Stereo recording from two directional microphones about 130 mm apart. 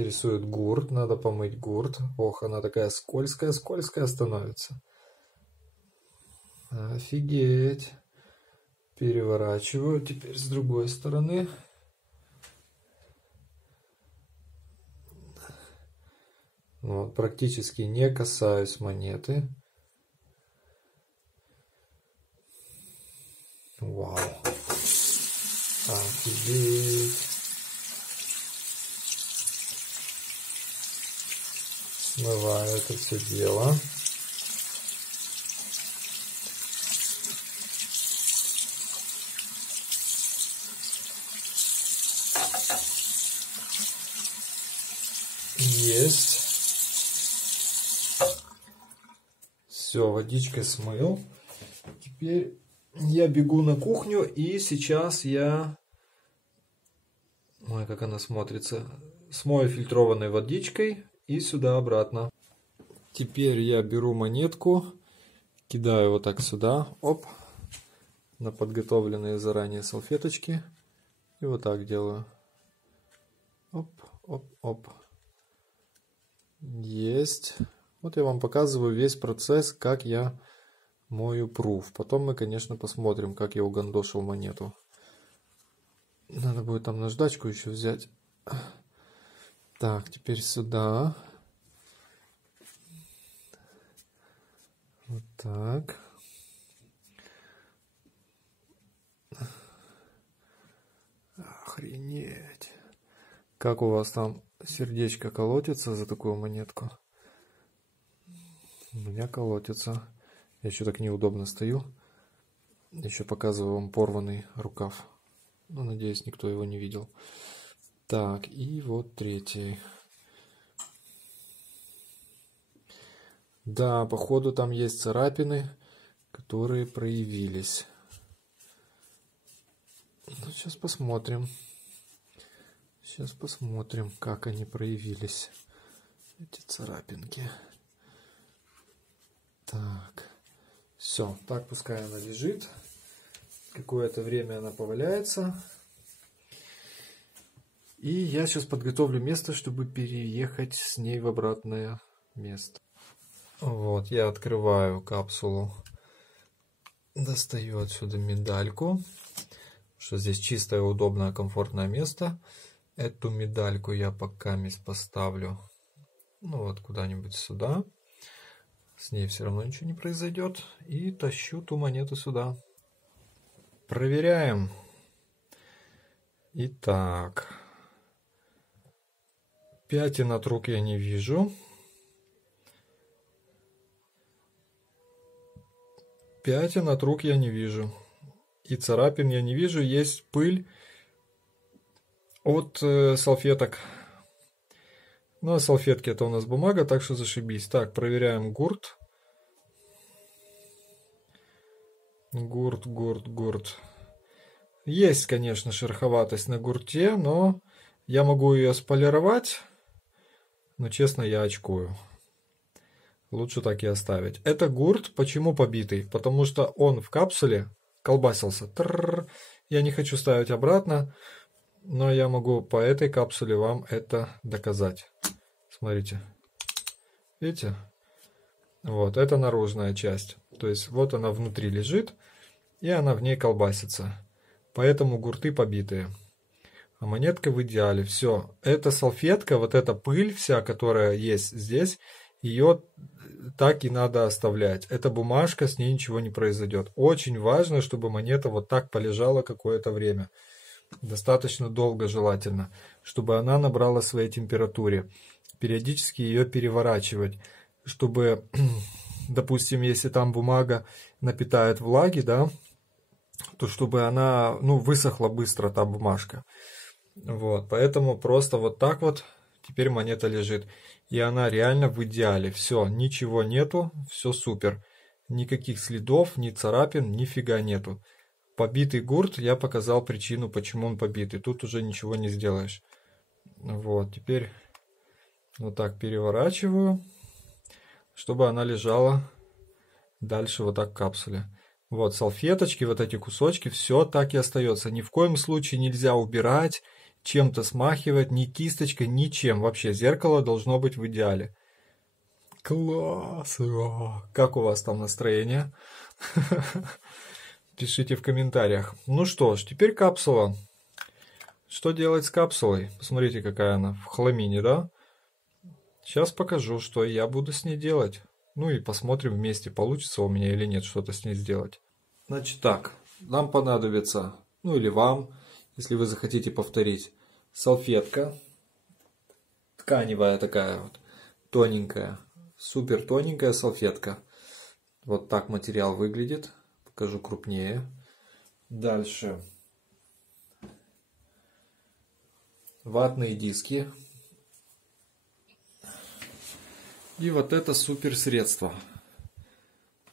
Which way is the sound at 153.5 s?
20° left (ahead or behind).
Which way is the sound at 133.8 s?
30° right (ahead or behind).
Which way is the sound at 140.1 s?
30° right (ahead or behind).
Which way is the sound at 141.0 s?
30° right (ahead or behind).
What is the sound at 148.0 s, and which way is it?
Speech, 15° right (ahead or behind).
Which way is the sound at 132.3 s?
25° right (ahead or behind).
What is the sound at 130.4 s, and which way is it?
Speech, 25° right (ahead or behind).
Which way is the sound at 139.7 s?
35° right (ahead or behind).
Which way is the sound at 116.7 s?
50° right (ahead or behind).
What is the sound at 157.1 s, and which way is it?
Speech, 25° left (ahead or behind).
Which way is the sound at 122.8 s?
35° right (ahead or behind).